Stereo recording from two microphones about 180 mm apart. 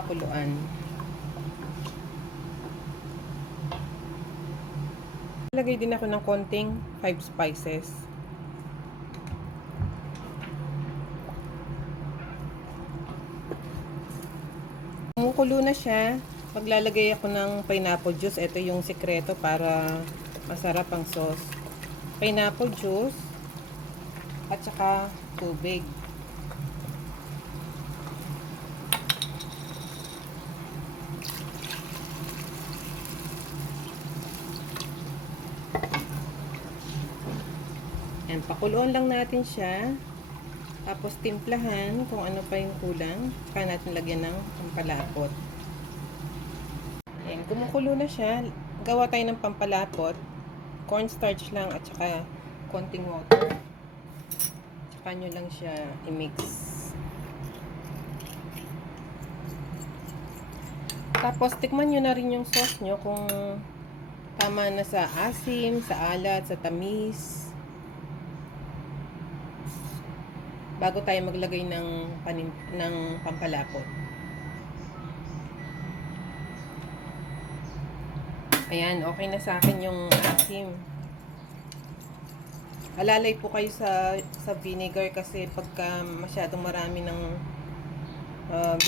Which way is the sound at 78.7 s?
40° left (ahead or behind).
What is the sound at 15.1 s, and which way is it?
Speech, 35° left (ahead or behind).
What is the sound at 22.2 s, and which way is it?
Speech, 35° left (ahead or behind).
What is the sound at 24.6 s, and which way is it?
Speech, 45° left (ahead or behind).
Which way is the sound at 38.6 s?
45° left (ahead or behind).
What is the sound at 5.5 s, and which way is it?
Speech, 30° left (ahead or behind).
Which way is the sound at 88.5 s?
50° left (ahead or behind).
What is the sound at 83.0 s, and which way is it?
Speech, 45° left (ahead or behind).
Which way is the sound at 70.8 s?
45° left (ahead or behind).